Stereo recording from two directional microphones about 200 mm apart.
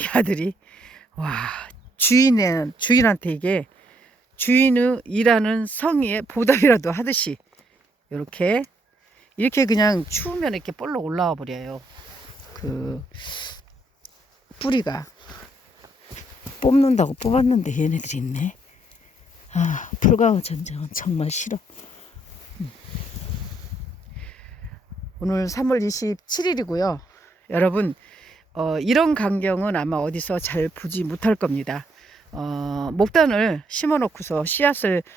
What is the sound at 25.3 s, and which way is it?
Speech, 15° left (ahead or behind).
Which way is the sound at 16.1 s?
30° left (ahead or behind).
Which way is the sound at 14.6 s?
25° left (ahead or behind).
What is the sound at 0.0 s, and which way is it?
Speech, 5° left (ahead or behind).